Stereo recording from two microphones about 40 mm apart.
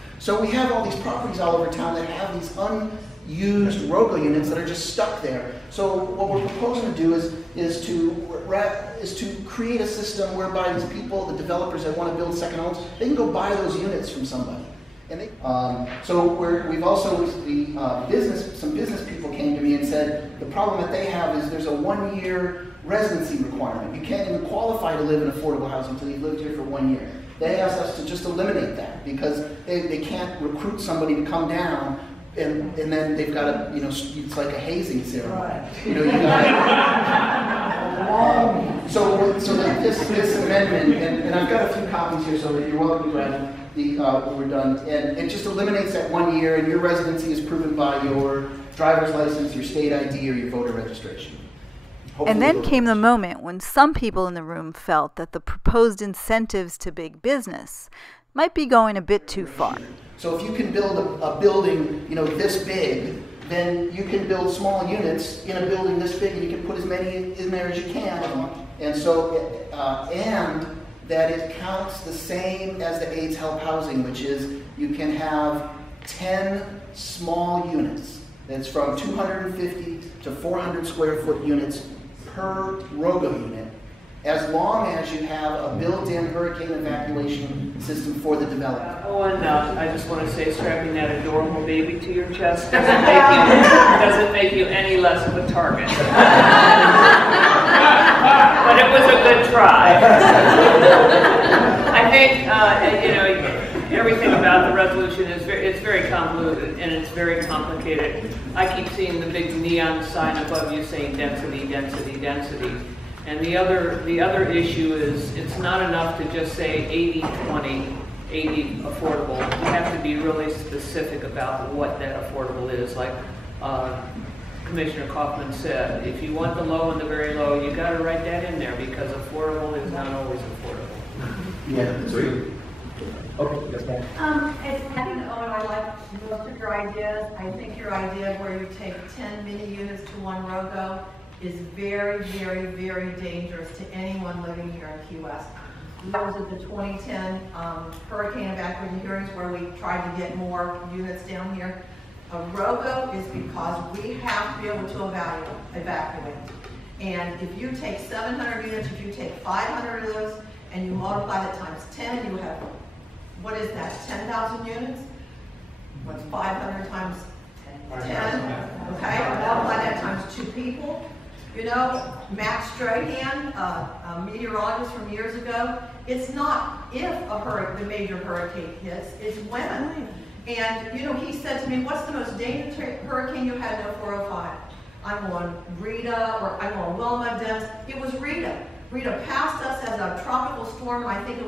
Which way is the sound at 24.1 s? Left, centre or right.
Centre.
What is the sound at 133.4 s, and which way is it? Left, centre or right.
A man's voice, right.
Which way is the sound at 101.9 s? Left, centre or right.
Centre.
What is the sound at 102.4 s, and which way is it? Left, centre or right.
Speech, centre.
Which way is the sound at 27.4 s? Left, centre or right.
Centre.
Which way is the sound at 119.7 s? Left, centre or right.
Centre.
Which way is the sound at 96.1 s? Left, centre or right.
Centre.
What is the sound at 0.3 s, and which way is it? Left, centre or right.
A man's voice, centre.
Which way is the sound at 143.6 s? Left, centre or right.
Centre.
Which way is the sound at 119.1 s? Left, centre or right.
Centre.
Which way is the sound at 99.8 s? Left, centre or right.
Centre.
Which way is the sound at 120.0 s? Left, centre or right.
Centre.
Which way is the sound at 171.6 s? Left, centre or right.
Centre.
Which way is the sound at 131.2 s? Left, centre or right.
Centre.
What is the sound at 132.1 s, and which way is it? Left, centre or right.
A man's voice, centre.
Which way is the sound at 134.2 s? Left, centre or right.
Centre.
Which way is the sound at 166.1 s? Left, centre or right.
Centre.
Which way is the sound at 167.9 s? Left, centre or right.
Centre.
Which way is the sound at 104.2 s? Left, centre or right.
Centre.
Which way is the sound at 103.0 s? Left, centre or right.
Centre.